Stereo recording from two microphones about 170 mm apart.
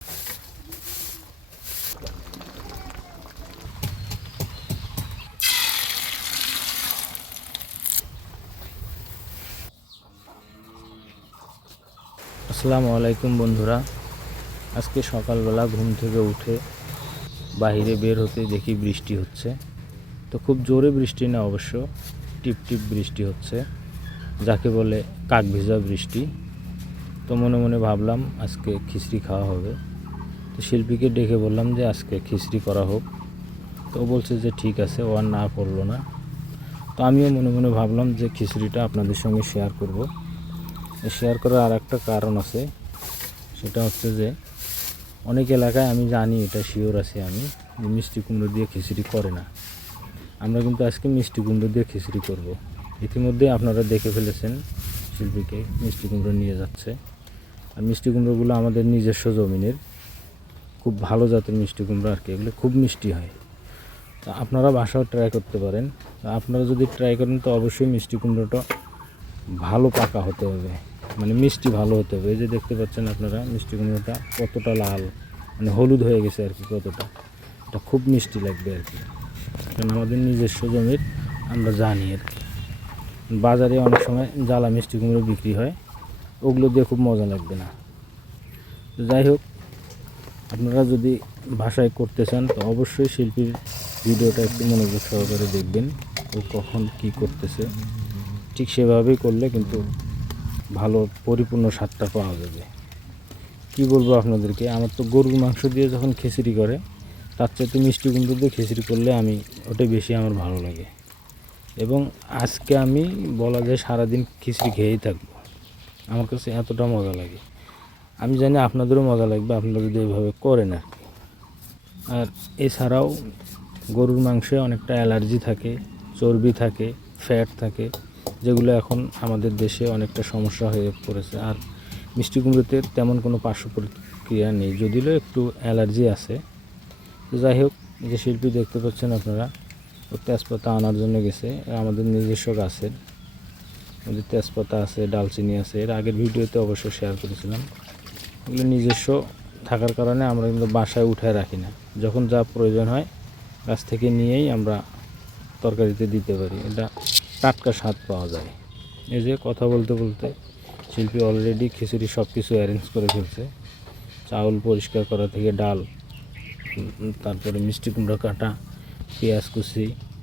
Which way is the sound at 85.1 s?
10° right (ahead or behind).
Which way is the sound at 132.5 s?
5° right (ahead or behind).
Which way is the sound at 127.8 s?
5° right (ahead or behind).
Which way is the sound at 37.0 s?
5° right (ahead or behind).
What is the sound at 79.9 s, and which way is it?
Speech, 10° right (ahead or behind).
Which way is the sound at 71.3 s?
5° right (ahead or behind).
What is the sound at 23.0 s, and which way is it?
Speech, 5° right (ahead or behind).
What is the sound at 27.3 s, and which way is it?
Speech, 5° right (ahead or behind).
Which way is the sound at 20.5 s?
5° right (ahead or behind).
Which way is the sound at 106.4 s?
10° right (ahead or behind).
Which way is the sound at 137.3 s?
5° right (ahead or behind).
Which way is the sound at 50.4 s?
10° right (ahead or behind).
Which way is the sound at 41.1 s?
5° right (ahead or behind).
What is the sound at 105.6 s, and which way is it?
Speech, 5° right (ahead or behind).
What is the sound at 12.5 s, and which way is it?
Speech, 5° right (ahead or behind).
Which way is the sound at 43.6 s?
10° right (ahead or behind).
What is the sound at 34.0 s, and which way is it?
Speech, 5° right (ahead or behind).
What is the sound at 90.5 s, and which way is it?
Speech, 15° right (ahead or behind).